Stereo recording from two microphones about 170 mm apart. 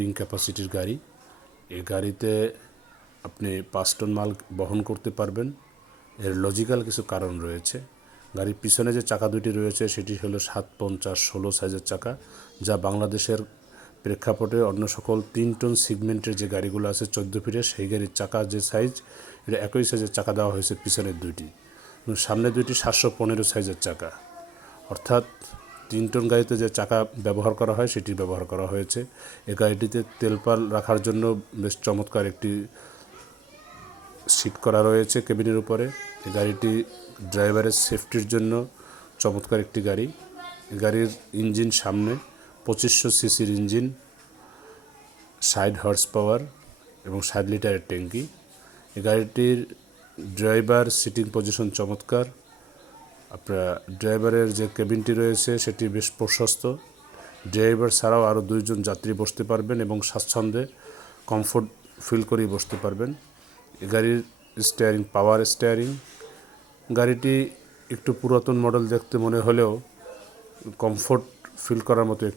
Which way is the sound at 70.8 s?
10° right (ahead or behind).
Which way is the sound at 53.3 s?
15° right (ahead or behind).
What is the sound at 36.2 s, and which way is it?
Speech, 20° right (ahead or behind).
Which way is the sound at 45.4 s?
20° right (ahead or behind).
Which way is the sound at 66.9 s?
15° right (ahead or behind).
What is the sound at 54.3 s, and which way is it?
Speech, 15° right (ahead or behind).